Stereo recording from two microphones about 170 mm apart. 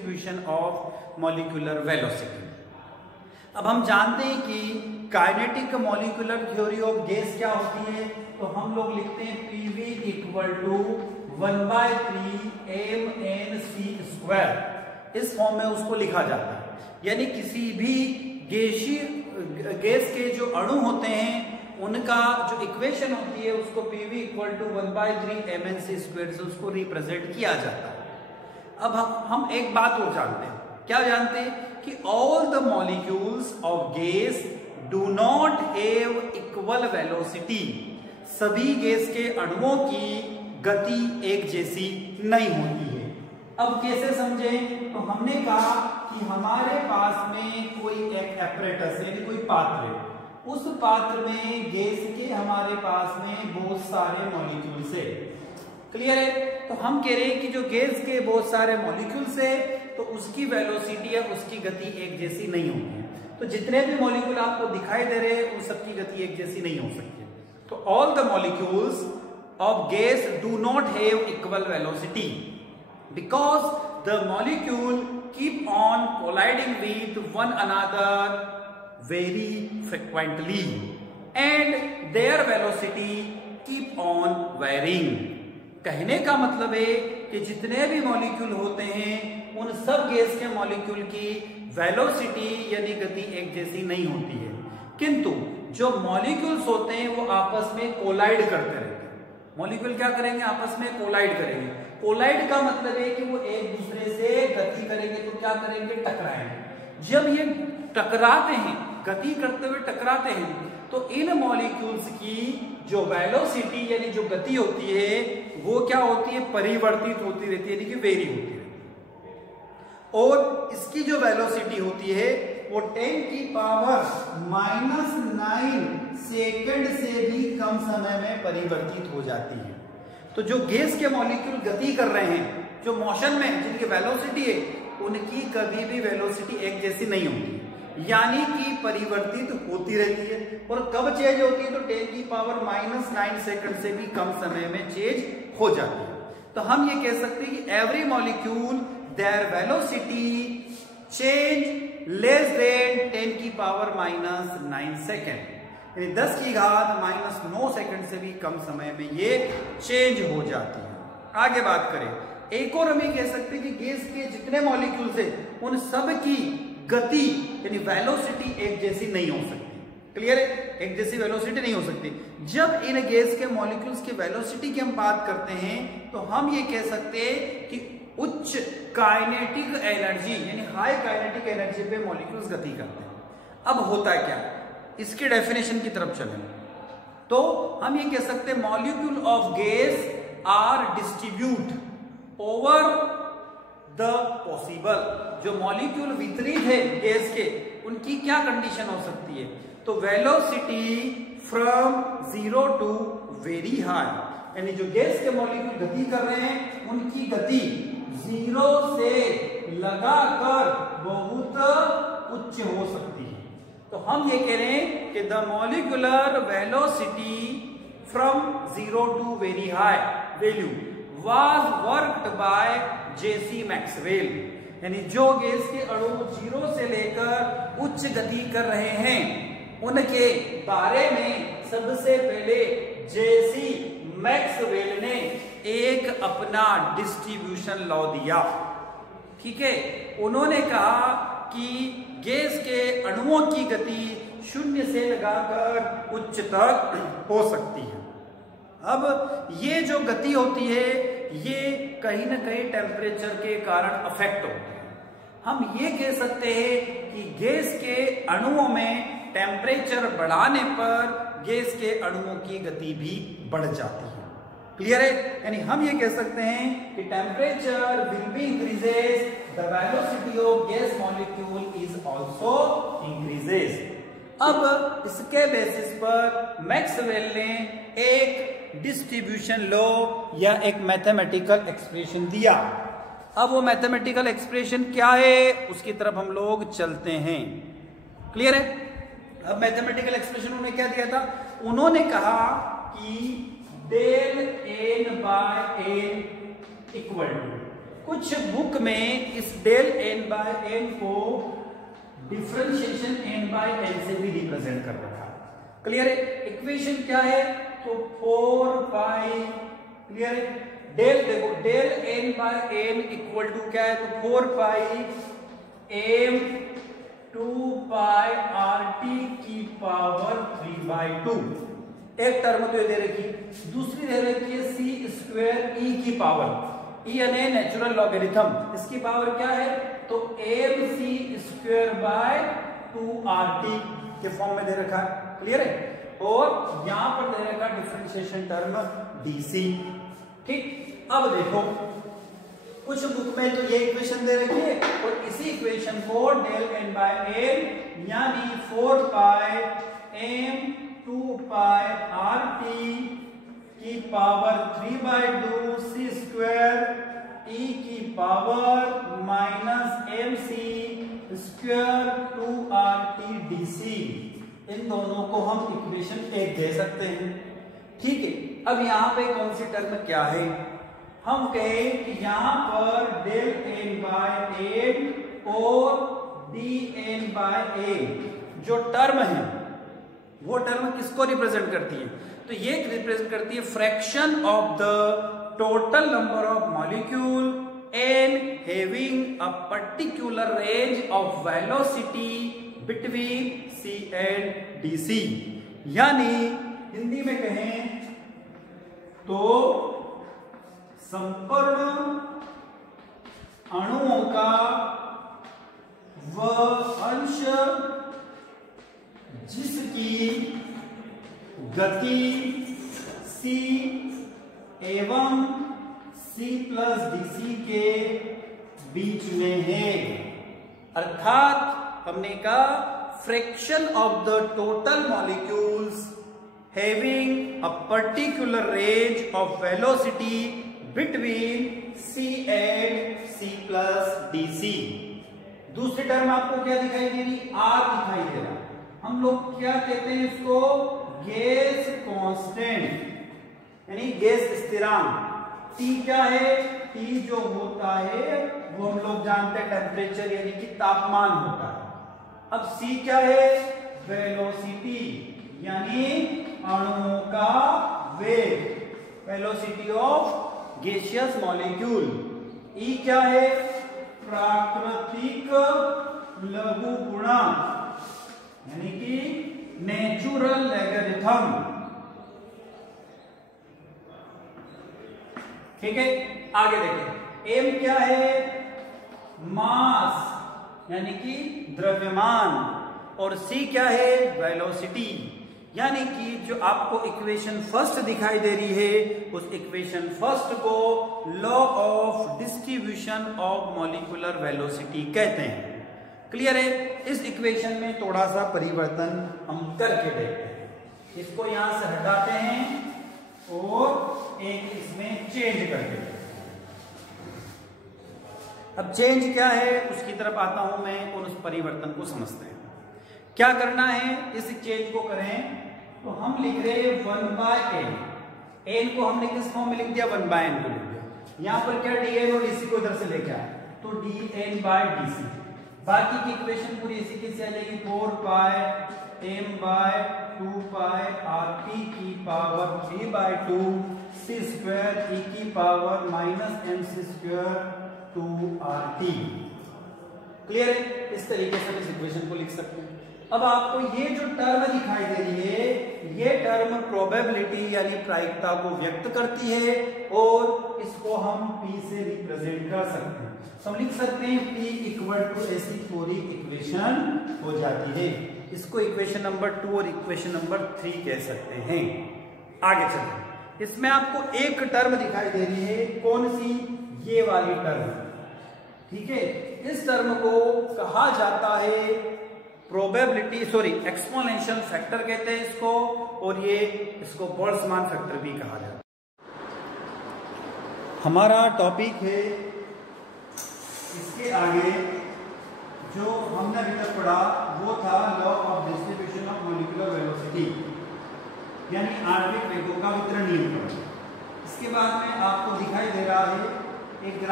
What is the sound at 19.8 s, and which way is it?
Music, 10° right (ahead or behind).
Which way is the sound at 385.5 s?
10° left (ahead or behind).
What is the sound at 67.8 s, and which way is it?
A man's voice, 5° right (ahead or behind).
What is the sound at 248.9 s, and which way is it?
A man's voice, 5° left (ahead or behind).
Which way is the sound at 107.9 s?
10° right (ahead or behind).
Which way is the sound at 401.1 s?
Centre (ahead or behind).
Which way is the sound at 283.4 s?
10° right (ahead or behind).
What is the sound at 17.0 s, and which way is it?
Music, centre (ahead or behind).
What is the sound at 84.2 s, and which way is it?
A woman's voice, 10° right (ahead or behind).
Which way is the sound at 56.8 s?
5° left (ahead or behind).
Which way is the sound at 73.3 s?
10° right (ahead or behind).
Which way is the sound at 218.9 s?
10° right (ahead or behind).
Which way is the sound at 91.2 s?
5° right (ahead or behind).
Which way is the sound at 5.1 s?
Centre (ahead or behind).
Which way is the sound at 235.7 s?
Centre (ahead or behind).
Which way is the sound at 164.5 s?
5° right (ahead or behind).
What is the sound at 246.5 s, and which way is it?
Speech, 15° right (ahead or behind).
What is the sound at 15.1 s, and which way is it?
A man's voice, 15° left (ahead or behind).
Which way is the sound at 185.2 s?
Centre (ahead or behind).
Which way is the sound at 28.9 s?
5° right (ahead or behind).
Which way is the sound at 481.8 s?
Centre (ahead or behind).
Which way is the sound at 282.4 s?
50° right (ahead or behind).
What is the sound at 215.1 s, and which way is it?
A man's voice, centre (ahead or behind).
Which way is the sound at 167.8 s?
15° right (ahead or behind).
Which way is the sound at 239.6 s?
10° right (ahead or behind).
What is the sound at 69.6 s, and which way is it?
A man's voice, centre (ahead or behind).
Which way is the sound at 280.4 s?
35° right (ahead or behind).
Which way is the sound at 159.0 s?
Centre (ahead or behind).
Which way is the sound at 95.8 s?
Centre (ahead or behind).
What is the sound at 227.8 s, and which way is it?
Speech, 15° right (ahead or behind).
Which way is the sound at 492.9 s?
Centre (ahead or behind).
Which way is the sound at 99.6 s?
10° right (ahead or behind).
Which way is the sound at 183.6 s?
10° right (ahead or behind).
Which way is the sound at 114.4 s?
Centre (ahead or behind).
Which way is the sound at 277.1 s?
10° right (ahead or behind).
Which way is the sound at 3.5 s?
Centre (ahead or behind).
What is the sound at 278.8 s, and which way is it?
Speech, 55° right (ahead or behind).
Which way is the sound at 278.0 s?
25° right (ahead or behind).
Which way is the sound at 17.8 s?
15° right (ahead or behind).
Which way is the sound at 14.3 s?
5° right (ahead or behind).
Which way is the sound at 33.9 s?
5° left (ahead or behind).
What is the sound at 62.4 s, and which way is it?
A man's voice, 10° right (ahead or behind).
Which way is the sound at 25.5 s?
Centre (ahead or behind).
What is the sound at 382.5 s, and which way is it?
Speech, centre (ahead or behind).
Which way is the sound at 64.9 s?
15° right (ahead or behind).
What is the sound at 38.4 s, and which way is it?
A man's voice, 5° right (ahead or behind).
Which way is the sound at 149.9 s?
15° right (ahead or behind).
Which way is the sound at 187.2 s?
10° right (ahead or behind).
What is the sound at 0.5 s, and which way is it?
Music, 10° right (ahead or behind).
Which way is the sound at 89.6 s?
Centre (ahead or behind).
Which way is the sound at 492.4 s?
10° right (ahead or behind).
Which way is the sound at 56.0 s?
25° left (ahead or behind).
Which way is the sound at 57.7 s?
20° right (ahead or behind).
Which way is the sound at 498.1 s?
15° left (ahead or behind).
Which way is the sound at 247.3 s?
Centre (ahead or behind).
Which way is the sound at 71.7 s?
10° left (ahead or behind).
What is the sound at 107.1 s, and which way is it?
A man's voice, 15° left (ahead or behind).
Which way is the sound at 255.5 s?
10° right (ahead or behind).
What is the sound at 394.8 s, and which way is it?
Speech, centre (ahead or behind).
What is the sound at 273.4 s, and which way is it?
A woman's voice, 15° left (ahead or behind).